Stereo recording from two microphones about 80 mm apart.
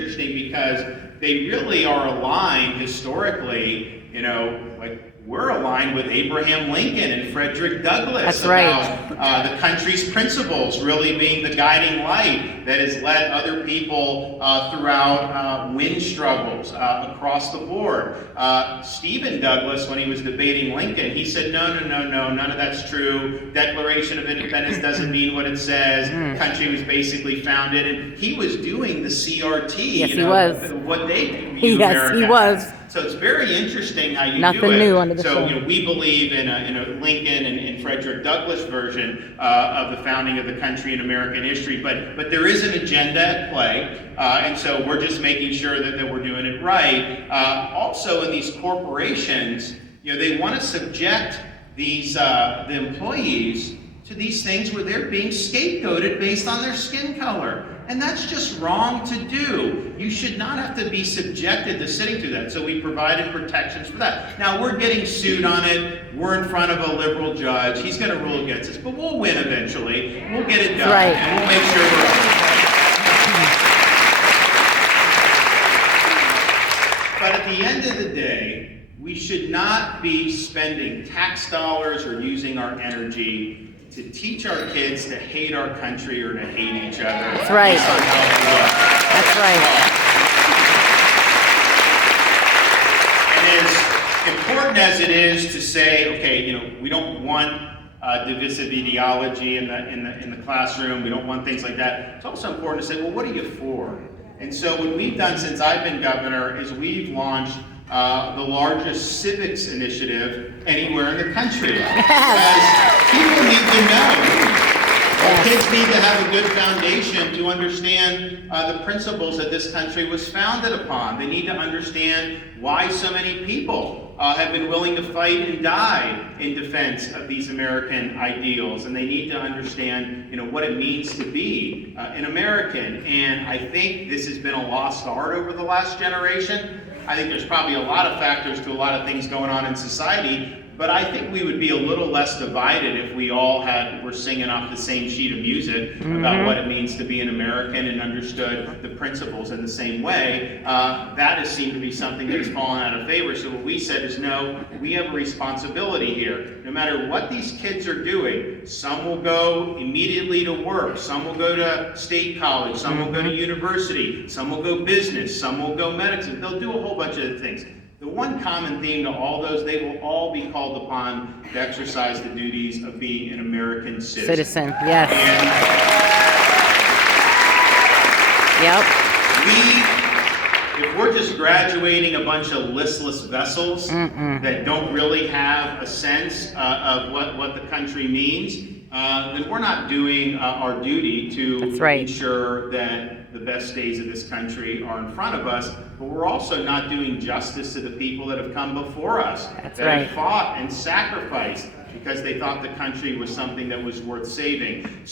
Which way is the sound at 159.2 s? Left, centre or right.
Right.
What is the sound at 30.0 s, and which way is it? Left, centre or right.
Speech, left.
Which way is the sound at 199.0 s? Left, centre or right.
Right.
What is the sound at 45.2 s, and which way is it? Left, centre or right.
A man's voice, right.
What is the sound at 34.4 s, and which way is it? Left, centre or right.
Speech, centre.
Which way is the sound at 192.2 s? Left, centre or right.
Right.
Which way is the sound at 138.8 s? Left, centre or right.
Right.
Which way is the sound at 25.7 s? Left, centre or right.
Right.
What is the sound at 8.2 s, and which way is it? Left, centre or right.
A man's voice, left.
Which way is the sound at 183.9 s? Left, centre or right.
Right.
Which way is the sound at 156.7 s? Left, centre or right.
Right.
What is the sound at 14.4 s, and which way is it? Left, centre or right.
A man's voice, right.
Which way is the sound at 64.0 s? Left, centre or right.
Right.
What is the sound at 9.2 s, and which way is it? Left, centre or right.
A man's voice, right.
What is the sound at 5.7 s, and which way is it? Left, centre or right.
A man's voice, right.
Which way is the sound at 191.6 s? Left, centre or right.
Right.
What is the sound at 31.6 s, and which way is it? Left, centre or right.
Speech, left.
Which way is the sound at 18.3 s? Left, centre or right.
Right.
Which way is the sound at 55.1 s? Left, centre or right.
Right.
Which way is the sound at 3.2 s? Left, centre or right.
Right.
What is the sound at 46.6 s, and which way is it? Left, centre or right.
A man's voice, right.